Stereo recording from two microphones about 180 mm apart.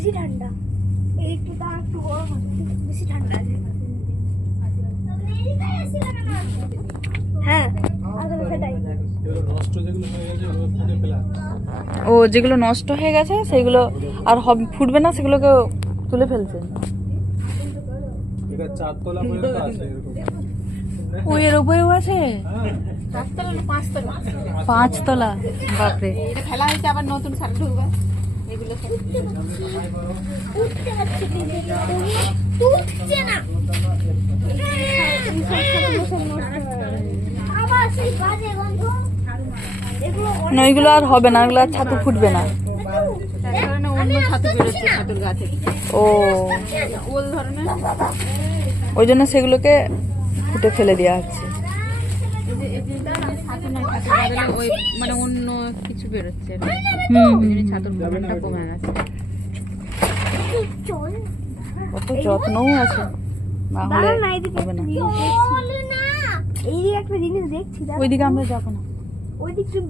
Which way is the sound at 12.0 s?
15° left (ahead or behind).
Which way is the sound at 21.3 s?
25° left (ahead or behind).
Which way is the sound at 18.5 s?
60° right (ahead or behind).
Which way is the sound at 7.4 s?
15° left (ahead or behind).